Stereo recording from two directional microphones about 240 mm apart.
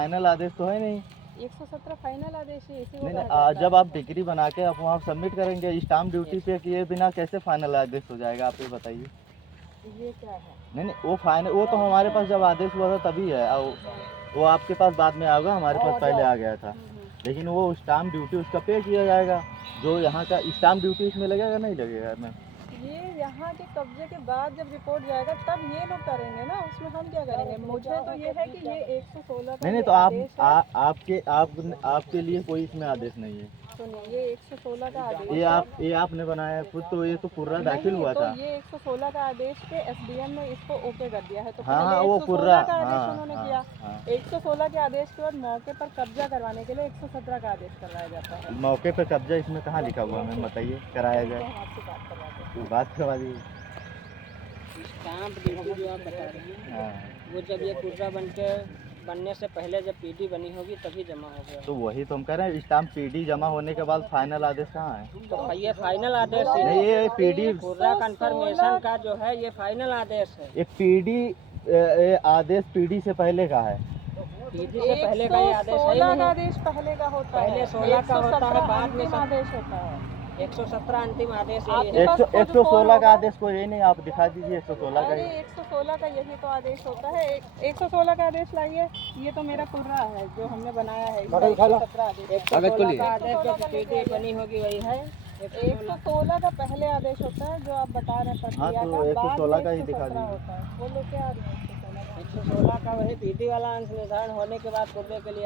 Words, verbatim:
Final आदेश तो है नहीं, एक सौ सत्रह फाइनल आदेश है। इसी नहीं, नहीं, जब आप डिग्री बना के आप वहाँ सबमिट करेंगे स्टाम्प ड्यूटी पे किए बिना कैसे फाइनल आदेश हो जाएगा, आप ये बताइए। ये क्या है? नहीं नहीं वो फाइनल वो तो हमारे पास जब आदेश हुआ था तभी है, वो आपके पास बाद में आएगा, हमारे पास पहले आ गया था। लेकिन वो स्टाम्प ड्यूटी उसका पे किया जाएगा, जो यहाँ का स्टाम्प ड्यूटी इसमें लगेगा नहीं लगेगा मैम? ये यहाँ के कब्जे के बाद जब रिपोर्ट जाएगा तब ये लोग करेंगे ना, उसमें हम क्या करेंगे? मुझे तो ये है कि ये एक सौ सोलह नहीं नहीं तो आप आ, आपके आप आपके लिए कोई इसमें आदेश नहीं है। तो नहीं, ये एक सौ सोलह का आदेश ये आप ये आपने बनाया खुद, तो ये तो पूरा दाखिल हुआ था। ये एक सौ सोलह का आदेश पे एसडीएम ने इसको ओके कर दिया है, तो हाँ वो पूरा का आदेश उन्होंने किया। एक सौ सोलह के आदेश के बाद मौके पर कब्जा करवाने के लिए एक सौ सत्रह का आदेश करवाया जाता है। मौके पर कब्जा इसमें कहाँ लिखा हुआ है बताइए, कराया जाए? बात करवा दीजिए। स्टाम्प ड्यूटी जो आप बता रही हैं वो जब ये कुर्रा बन के बनने से पहले जब पीडी बनी होगी तभी जमा होगा। तो वही तो हम कह रहे हैं, स्टाम्प पीडी जमा होने के बाद फाइनल आदेश कहाँ है? तो ये फाइनल आदेश नहीं, ये पीडी कुर्रा कंफर्मेशन का जो है ये फाइनल आदेश है। ये पीडी आदेश पीडी से पहले का है, पीडी से पहले का ये आदेश है। आदेश पहले का होता है, पहले सोलह का होता है, बाद में आदेश होता है। एक सौ सत्रह अंतिम आदेश है। एक सौ सोलह का आदेश कोई यही नहीं, आप दिखा dीजिए एक सौ सोलह का। एक सौ सोलह का यही तो आदेश होता है, एक सौ सोलह का आदेश लाइए। ये तो मेरा पूरा है जो हमने बनाया है, एक सौ सत्रह आदेश। एक सौ सोलह का आदेश जो पीडी बनी होगी वही है। एक सौ सोलह का पहले आदेश होता है जो आप बता रहे हैं प्रक्रिया का, एक सौ सोलह का ही दिखा दीजिए। वो लोग क्या एक सौ सोलह का वही पीडी वाला अंश निर्धारण होने के बाद कुर्रे के लिए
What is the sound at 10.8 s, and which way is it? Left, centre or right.
Speech, left.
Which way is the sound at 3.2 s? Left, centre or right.
Left.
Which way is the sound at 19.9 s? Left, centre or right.
Centre.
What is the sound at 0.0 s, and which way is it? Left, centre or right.
Speech, left.